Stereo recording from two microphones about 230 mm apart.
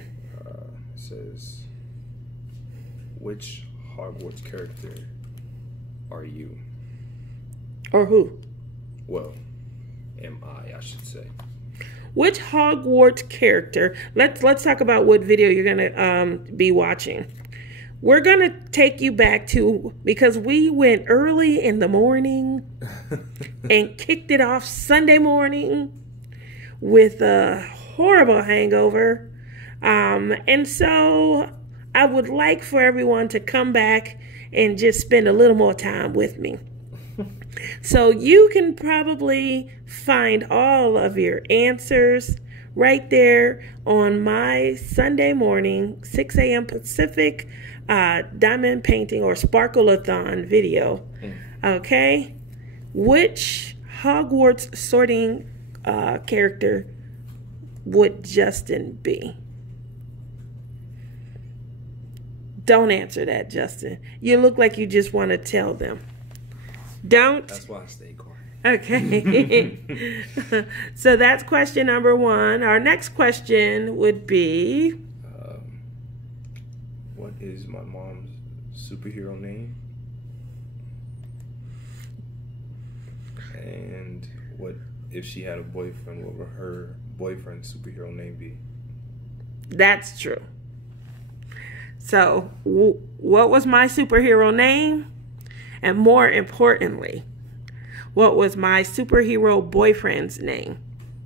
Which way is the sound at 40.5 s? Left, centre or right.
Right.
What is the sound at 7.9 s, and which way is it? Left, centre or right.
Speech, right.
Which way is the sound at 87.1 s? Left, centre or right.
Centre.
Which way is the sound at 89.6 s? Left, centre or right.
Right.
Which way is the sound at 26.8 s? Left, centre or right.
Right.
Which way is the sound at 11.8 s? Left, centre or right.
Right.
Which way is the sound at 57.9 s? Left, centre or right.
Right.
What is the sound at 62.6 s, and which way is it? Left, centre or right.
A woman's voice, right.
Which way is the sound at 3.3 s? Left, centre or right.
Centre.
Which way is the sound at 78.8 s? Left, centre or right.
Centre.